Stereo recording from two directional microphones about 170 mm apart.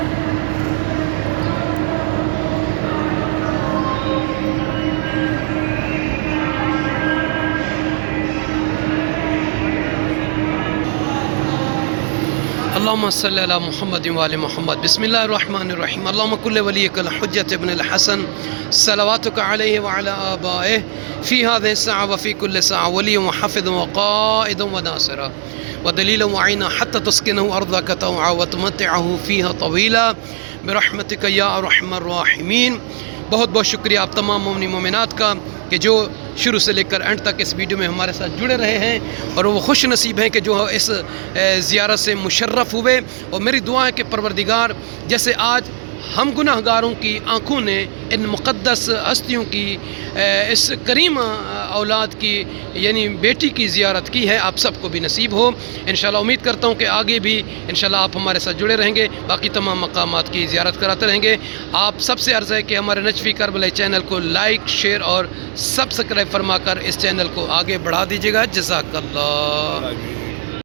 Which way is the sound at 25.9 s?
5° left (ahead or behind).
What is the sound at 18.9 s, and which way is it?
Speech, centre (ahead or behind).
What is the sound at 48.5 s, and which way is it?
Speech, 5° left (ahead or behind).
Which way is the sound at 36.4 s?
5° left (ahead or behind).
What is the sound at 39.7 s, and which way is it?
Speech, centre (ahead or behind).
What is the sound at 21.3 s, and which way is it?
Speech, 5° left (ahead or behind).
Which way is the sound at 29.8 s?
Centre (ahead or behind).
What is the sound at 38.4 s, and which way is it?
Speech, 25° left (ahead or behind).